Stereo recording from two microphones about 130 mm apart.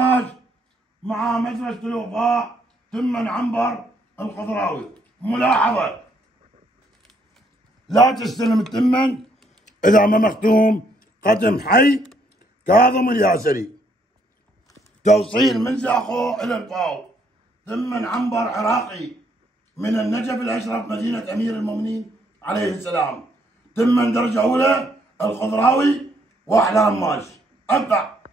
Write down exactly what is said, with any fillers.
مع مجلس الوفاء تمن عنبر الخضراوي. ملاحظة: لا تستلم التمن إذا ما مختوم ختم حي كاظم الياسري. توصيل من زاخو إلى الفاو. تمن عنبر عراقي من النجف الأشرف مدينة أمير المؤمنين عليه السلام. تمن درجة أولى الخضراوي وأحلام ماش. أبقى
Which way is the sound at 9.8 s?
85° left.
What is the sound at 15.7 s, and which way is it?
Speech, 10° left (ahead or behind).